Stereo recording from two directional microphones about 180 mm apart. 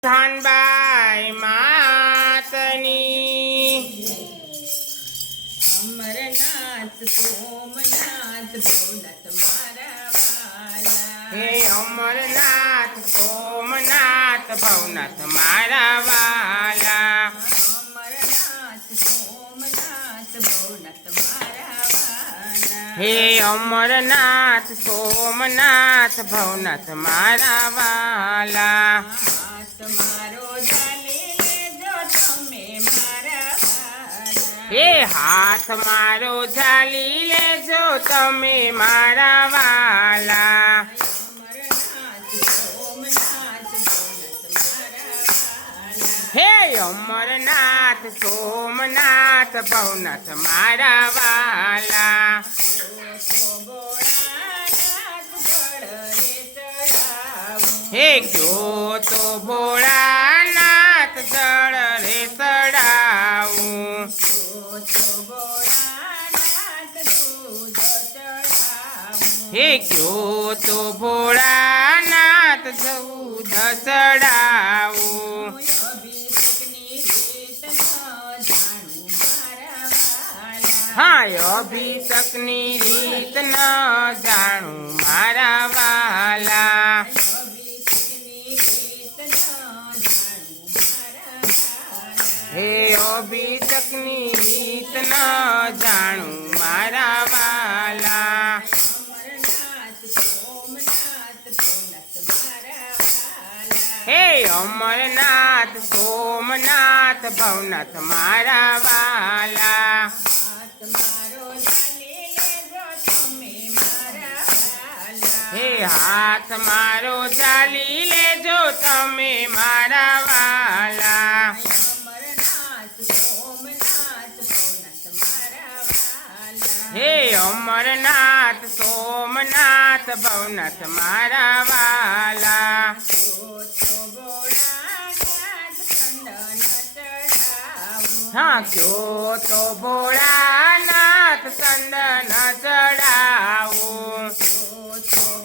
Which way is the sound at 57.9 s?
Centre (ahead or behind).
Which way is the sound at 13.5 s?
10° right (ahead or behind).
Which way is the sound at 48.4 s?
15° left (ahead or behind).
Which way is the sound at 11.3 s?
15° right (ahead or behind).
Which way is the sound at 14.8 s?
5° right (ahead or behind).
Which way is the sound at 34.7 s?
10° left (ahead or behind).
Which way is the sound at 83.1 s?
15° left (ahead or behind).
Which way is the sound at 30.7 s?
50° left (ahead or behind).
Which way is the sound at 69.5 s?
5° right (ahead or behind).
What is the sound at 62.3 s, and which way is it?
Music, centre (ahead or behind).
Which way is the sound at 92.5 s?
15° left (ahead or behind).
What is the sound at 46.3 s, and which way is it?
Speech, 20° left (ahead or behind).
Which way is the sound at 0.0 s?
15° right (ahead or behind).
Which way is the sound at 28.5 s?
Centre (ahead or behind).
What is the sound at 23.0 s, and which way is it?
Speech, centre (ahead or behind).